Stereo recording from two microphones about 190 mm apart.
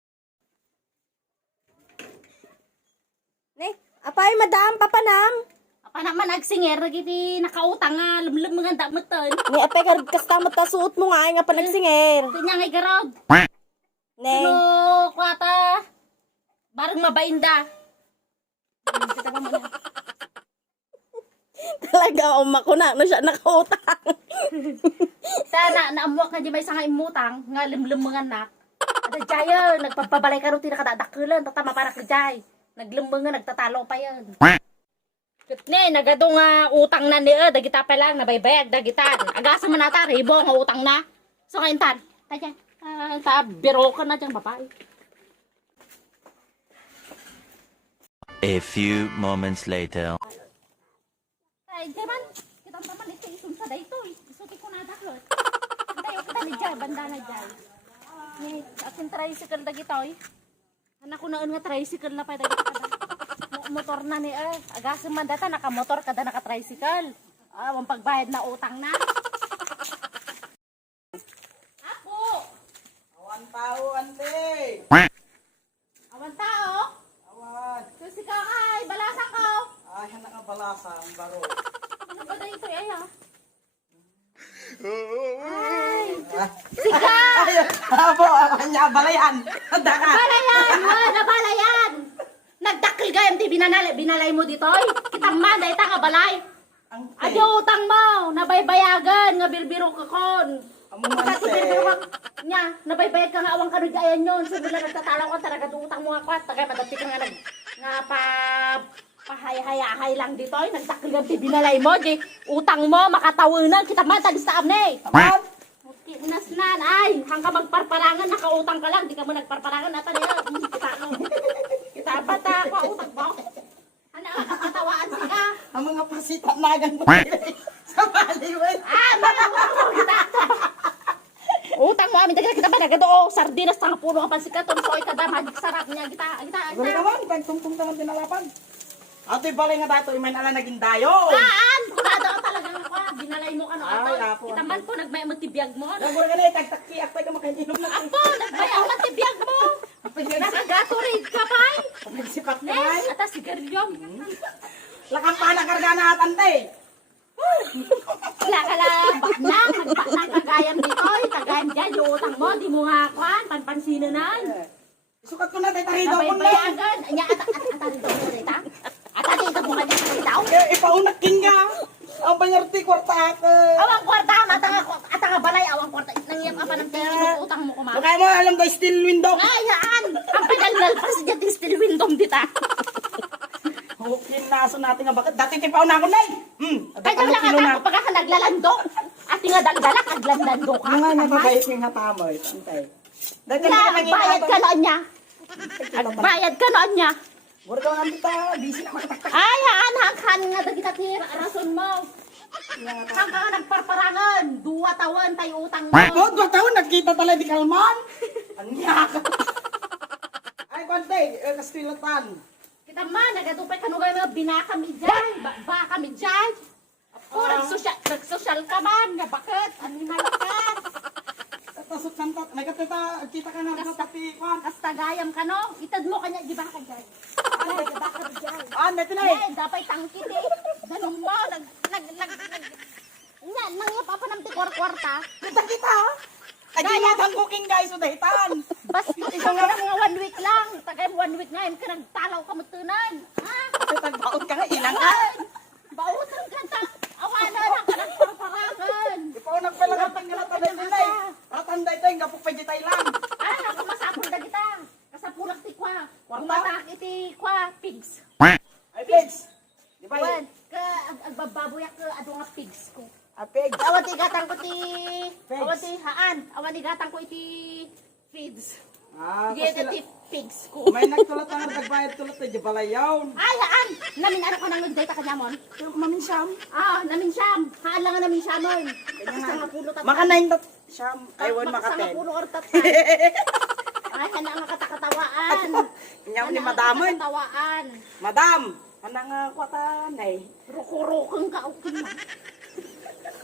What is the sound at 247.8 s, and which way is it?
Chatter, 20° left (ahead or behind).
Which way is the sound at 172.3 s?
25° right (ahead or behind).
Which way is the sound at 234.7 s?
Centre (ahead or behind).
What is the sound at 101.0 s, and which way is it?
A woman's voice, centre (ahead or behind).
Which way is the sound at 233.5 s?
20° right (ahead or behind).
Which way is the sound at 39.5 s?
55° left (ahead or behind).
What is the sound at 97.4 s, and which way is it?
A woman's voice, 5° right (ahead or behind).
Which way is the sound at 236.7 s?
Centre (ahead or behind).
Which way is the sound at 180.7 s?
10° right (ahead or behind).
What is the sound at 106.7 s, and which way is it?
A woman's voice, centre (ahead or behind).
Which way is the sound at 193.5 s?
5° left (ahead or behind).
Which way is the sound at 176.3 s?
20° left (ahead or behind).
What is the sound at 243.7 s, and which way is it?
Speech, centre (ahead or behind).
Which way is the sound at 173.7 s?
10° left (ahead or behind).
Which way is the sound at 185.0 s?
Centre (ahead or behind).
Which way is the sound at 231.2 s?
10° left (ahead or behind).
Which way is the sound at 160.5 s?
10° left (ahead or behind).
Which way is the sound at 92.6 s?
Centre (ahead or behind).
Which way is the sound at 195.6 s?
Centre (ahead or behind).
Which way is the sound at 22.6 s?
25° left (ahead or behind).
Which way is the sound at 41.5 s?
20° left (ahead or behind).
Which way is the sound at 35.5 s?
65° left (ahead or behind).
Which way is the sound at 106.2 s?
10° left (ahead or behind).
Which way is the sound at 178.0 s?
5° right (ahead or behind).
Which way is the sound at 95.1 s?
10° right (ahead or behind).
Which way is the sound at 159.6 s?
5° right (ahead or behind).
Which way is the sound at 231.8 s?
Centre (ahead or behind).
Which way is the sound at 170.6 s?
35° right (ahead or behind).